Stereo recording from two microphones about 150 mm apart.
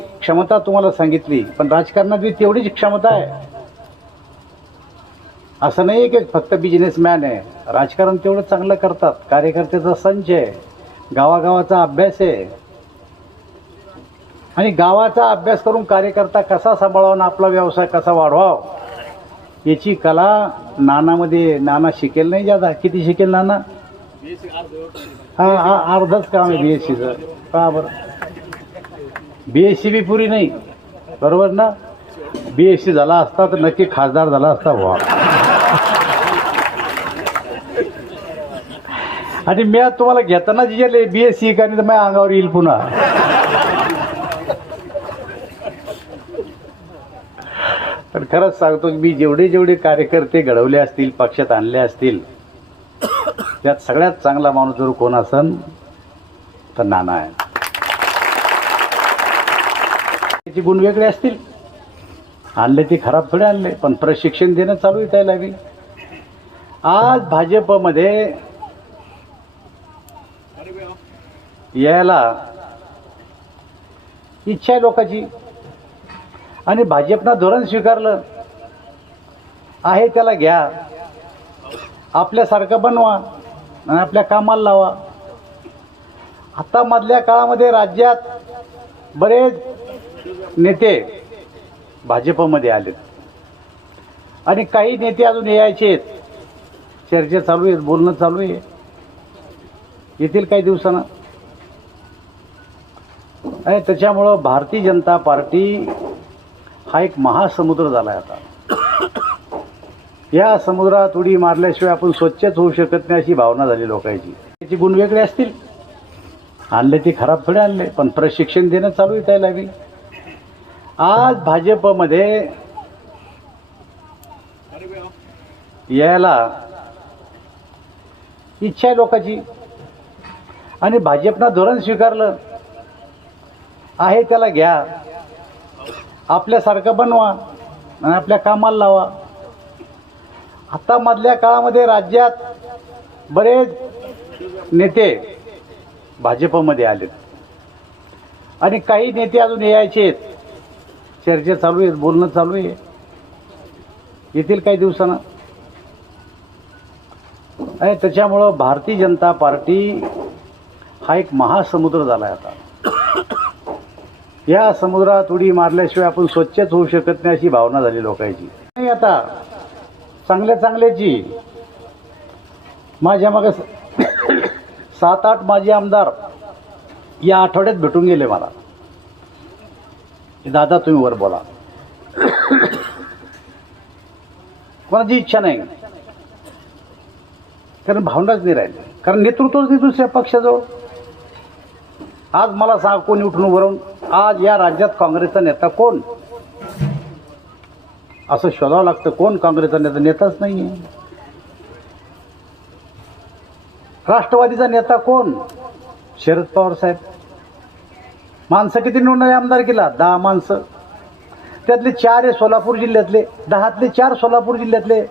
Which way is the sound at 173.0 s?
35° right (ahead or behind).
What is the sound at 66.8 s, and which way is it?
Speech, 35° right (ahead or behind).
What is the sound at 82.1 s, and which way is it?
A man's voice, 35° right (ahead or behind).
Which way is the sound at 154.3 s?
35° right (ahead or behind).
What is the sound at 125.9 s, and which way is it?
Speech, 35° right (ahead or behind).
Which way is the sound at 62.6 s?
35° right (ahead or behind).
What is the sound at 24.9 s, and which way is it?
Speech, 35° right (ahead or behind).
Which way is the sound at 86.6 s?
35° right (ahead or behind).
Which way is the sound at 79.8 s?
35° right (ahead or behind).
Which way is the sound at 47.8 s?
35° right (ahead or behind).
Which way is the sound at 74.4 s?
35° right (ahead or behind).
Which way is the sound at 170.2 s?
35° right (ahead or behind).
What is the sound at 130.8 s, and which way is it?
A man's voice, 35° right (ahead or behind).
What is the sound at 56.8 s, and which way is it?
Speech, 35° right (ahead or behind).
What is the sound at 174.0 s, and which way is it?
Throat clearing, 35° right (ahead or behind).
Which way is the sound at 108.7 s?
35° right (ahead or behind).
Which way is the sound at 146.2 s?
35° right (ahead or behind).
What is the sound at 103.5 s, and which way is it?
Speech, 35° right (ahead or behind).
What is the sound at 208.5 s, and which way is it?
A man's voice, 30° right (ahead or behind).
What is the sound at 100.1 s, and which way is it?
Speech, 35° right (ahead or behind).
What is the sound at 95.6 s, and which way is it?
Speech, 35° right (ahead or behind).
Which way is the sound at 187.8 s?
35° right (ahead or behind).